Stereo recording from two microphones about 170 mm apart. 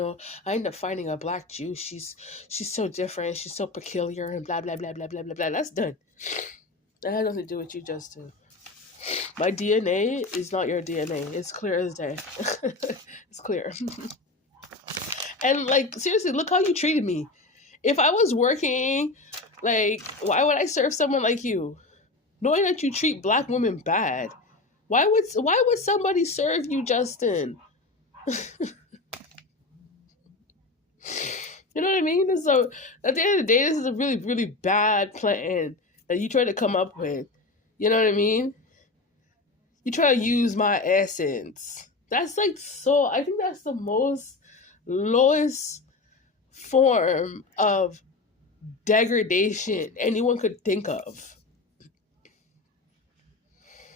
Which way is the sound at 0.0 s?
40° left (ahead or behind).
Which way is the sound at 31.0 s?
45° left (ahead or behind).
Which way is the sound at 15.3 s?
50° left (ahead or behind).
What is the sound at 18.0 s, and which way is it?
Speech, 40° left (ahead or behind).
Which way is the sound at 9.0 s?
35° left (ahead or behind).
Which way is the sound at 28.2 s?
40° left (ahead or behind).